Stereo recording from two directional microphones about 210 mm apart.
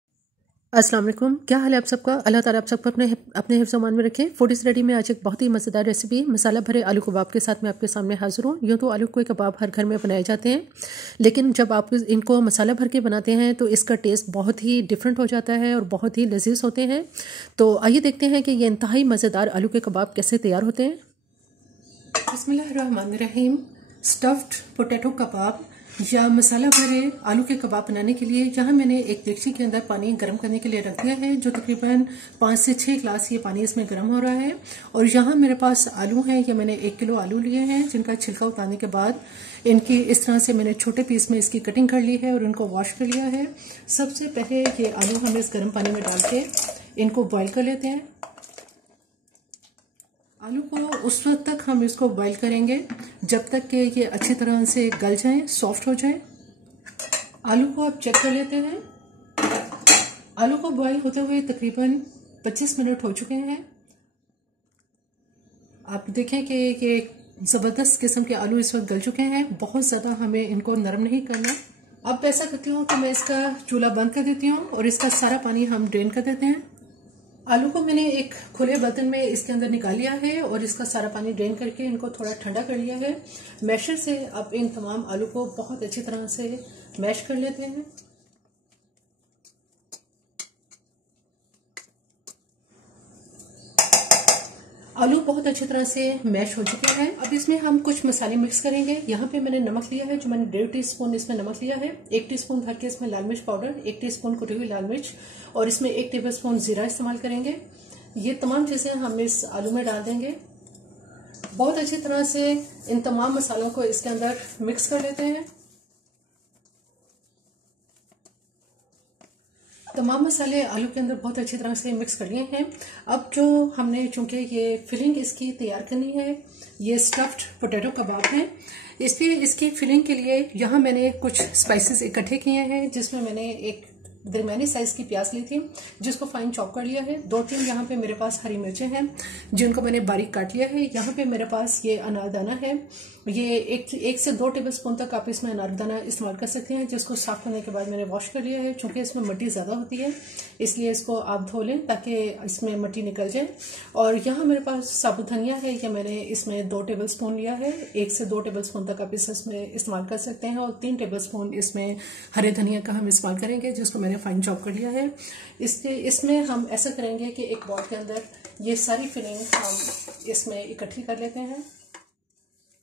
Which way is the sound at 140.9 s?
40° right (ahead or behind).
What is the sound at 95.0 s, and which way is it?
A woman's voice, 40° right (ahead or behind).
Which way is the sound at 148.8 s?
35° right (ahead or behind).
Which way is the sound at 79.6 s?
55° right (ahead or behind).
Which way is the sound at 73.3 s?
30° right (ahead or behind).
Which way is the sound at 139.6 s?
50° right (ahead or behind).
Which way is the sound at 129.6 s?
50° right (ahead or behind).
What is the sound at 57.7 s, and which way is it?
A woman's voice, 35° right (ahead or behind).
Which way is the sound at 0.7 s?
15° right (ahead or behind).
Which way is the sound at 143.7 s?
35° right (ahead or behind).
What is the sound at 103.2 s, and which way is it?
A woman's voice, 30° right (ahead or behind).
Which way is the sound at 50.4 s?
50° right (ahead or behind).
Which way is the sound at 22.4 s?
40° right (ahead or behind).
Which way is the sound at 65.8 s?
40° right (ahead or behind).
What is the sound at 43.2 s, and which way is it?
A woman's voice, 45° right (ahead or behind).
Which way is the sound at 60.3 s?
25° right (ahead or behind).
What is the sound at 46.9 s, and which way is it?
A woman's voice, 40° right (ahead or behind).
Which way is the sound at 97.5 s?
40° right (ahead or behind).